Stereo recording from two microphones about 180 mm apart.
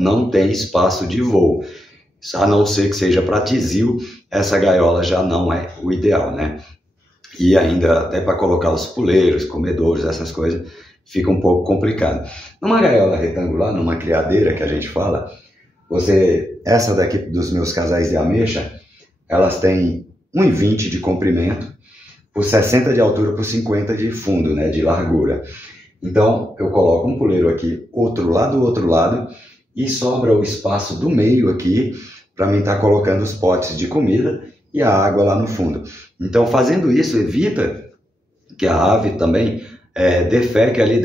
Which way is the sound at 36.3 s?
Centre (ahead or behind).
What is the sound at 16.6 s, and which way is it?
Speech, 20° right (ahead or behind).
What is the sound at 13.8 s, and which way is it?
Speech, 10° right (ahead or behind).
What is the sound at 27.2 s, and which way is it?
Speech, 15° right (ahead or behind).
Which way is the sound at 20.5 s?
15° right (ahead or behind).